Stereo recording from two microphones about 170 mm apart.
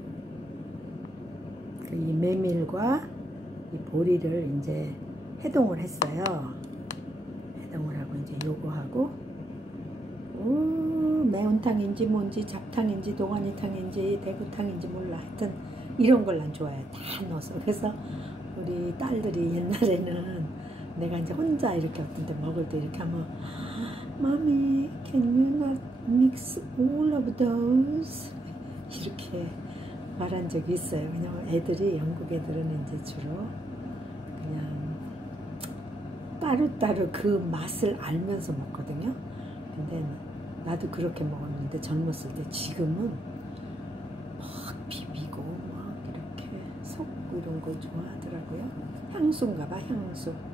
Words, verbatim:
이 메밀과 이 보리를 이제 해동을 했어요. 해동을 하고 이제 요거하고, 오, 매운탕인지 뭔지 잡탕인지 동아리탕인지 대구탕인지 몰라. 하여튼 이런 걸 난 좋아해요. 다 넣어서. 그래서 우리 딸들이 옛날에는 내가 이제 혼자 이렇게 어떤 때 먹을 때 이렇게 하면 Mommy, can you not mix all of those? 이렇게 말한 적이 있어요. 왜냐면 애들이, 영국 애들은 이제 주로 그냥 따로따로 그 맛을 알면서 먹거든요. 근데 나도 그렇게 먹었는데 젊었을 때, 지금은 막 비비고 막 이렇게 속 이런 거 좋아하더라고요. 향수인가 봐, 향수.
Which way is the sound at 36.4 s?
35° right (ahead or behind).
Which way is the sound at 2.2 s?
20° right (ahead or behind).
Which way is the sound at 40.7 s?
35° right (ahead or behind).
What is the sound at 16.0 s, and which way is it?
A woman's voice, 35° right (ahead or behind).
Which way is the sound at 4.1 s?
20° right (ahead or behind).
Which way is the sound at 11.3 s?
30° right (ahead or behind).